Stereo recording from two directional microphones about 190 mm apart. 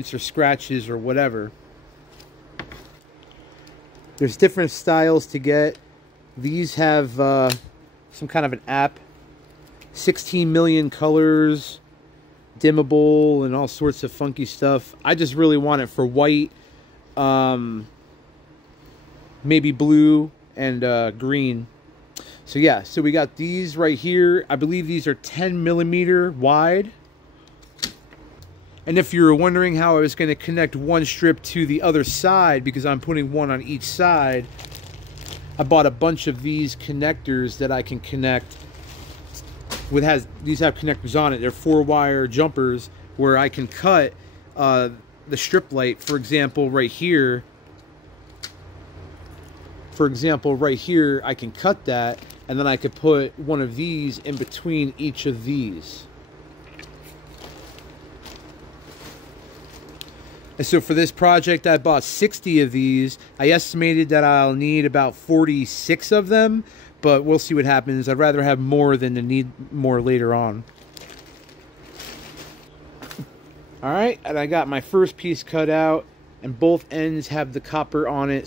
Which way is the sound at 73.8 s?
5° right (ahead or behind).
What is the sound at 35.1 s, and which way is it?
Speech, 35° left (ahead or behind).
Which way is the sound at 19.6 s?
20° left (ahead or behind).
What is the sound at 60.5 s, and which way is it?
Speech, 40° left (ahead or behind).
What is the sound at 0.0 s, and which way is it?
Speech, 35° left (ahead or behind).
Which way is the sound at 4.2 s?
15° left (ahead or behind).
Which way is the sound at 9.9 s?
15° left (ahead or behind).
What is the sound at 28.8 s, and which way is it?
Speech, 35° left (ahead or behind).